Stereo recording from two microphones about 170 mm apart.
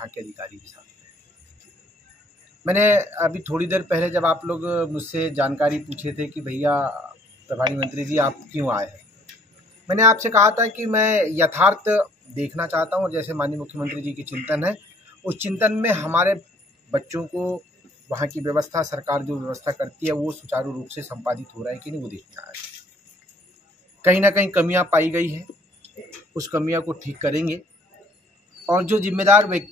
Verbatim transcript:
यहाँ के अधिकारी भी साथ हैं। मैंने अभी थोड़ी देर पहले जब आप लोग मुझसे जानकारी पूछे थे कि भैया प्रभारी मंत्री जी आप क्यों आए हैं, मैंने आपसे कहा था कि मैं यथार्थ देखना चाहता हूँ। जैसे माननीय मुख्यमंत्री जी की चिंतन है, उस चिंतन में हमारे बच्चों को वहाँ की व्यवस्था, सरकार जो व्यवस्था करती है वो सुचारू रूप से संपादित हो रहा है कि नहीं, वो देखना है। कहीं ना कहीं कमियां पाई गई है, उस कमियां को ठीक करेंगे और जो जिम्मेदार व्यक्ति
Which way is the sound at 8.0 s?
15° right (ahead or behind).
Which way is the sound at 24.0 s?
15° right (ahead or behind).